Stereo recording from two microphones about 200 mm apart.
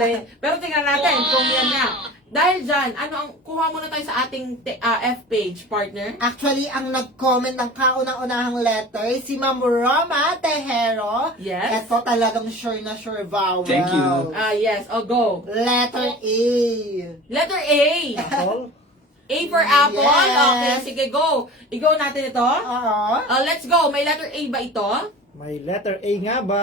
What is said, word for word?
Pero tingnan natin kung yan nga. Dahil dyan, ano ang, kuha muna tayo sa ating uh, F-page, partner. Actually, ang nag-comment ng kaunang-unahang letter, si Ma'am Roma Tejero. Yes. Ito talagang sure na sure vowel. Thank you. Ah, uh, yes. Oh, go. Letter A. Letter A. Apple? A for apple? Yes. Okay, sige, go. I-go natin ito? Oo. Uh, let's go. May letter A ba ito? May letter A nga ba?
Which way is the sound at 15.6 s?
5° right (ahead or behind).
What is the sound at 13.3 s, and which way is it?
A woman's voice, 5° right (ahead or behind).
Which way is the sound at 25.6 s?
35° left (ahead or behind).